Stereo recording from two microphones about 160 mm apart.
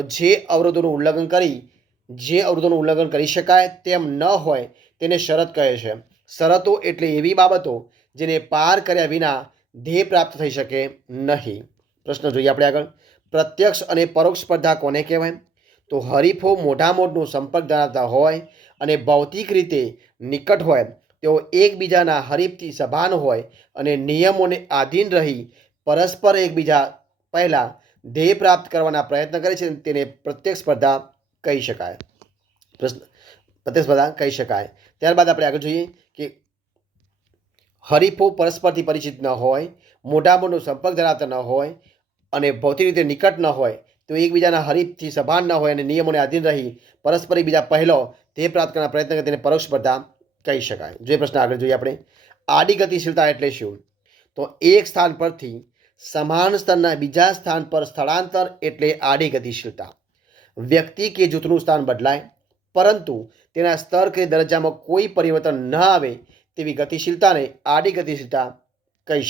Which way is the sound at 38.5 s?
25° right (ahead or behind).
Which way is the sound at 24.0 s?
25° right (ahead or behind).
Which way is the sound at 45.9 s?
55° right (ahead or behind).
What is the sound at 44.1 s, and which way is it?
Speech, 60° right (ahead or behind).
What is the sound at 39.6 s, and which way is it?
Speech, 55° right (ahead or behind).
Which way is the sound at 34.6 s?
55° right (ahead or behind).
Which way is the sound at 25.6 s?
55° right (ahead or behind).